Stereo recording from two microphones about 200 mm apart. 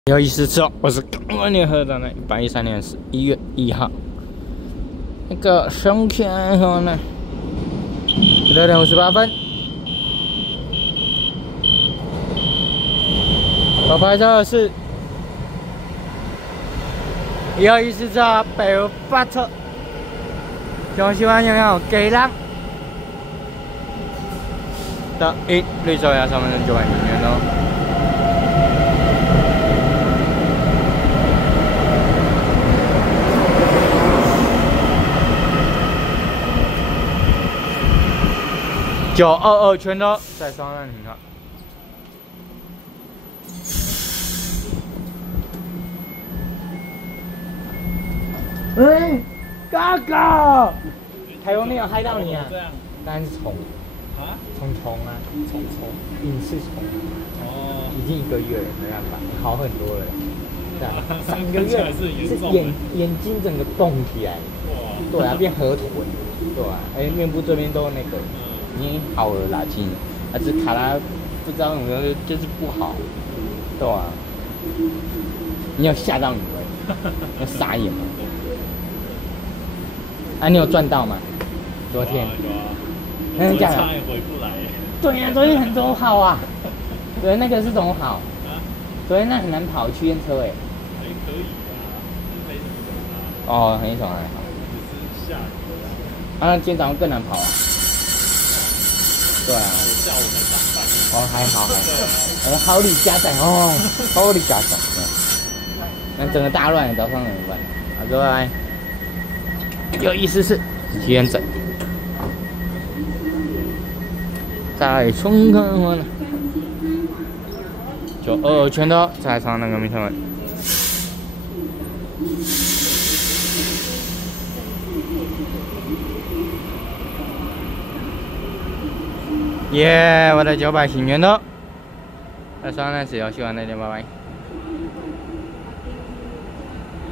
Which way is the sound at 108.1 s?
15° left (ahead or behind).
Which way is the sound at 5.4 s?
25° left (ahead or behind).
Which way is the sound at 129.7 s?
Centre (ahead or behind).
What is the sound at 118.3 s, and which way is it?
Speech, 30° right (ahead or behind).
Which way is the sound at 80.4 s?
25° left (ahead or behind).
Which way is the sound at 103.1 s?
25° left (ahead or behind).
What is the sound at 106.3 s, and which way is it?
Speech, 20° left (ahead or behind).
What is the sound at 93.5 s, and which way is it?
Speech, 20° left (ahead or behind).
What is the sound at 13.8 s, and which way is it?
Speech, 25° left (ahead or behind).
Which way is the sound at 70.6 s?
20° left (ahead or behind).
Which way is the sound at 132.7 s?
5° right (ahead or behind).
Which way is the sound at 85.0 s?
20° left (ahead or behind).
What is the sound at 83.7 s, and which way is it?
Speech, 35° left (ahead or behind).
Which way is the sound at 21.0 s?
10° right (ahead or behind).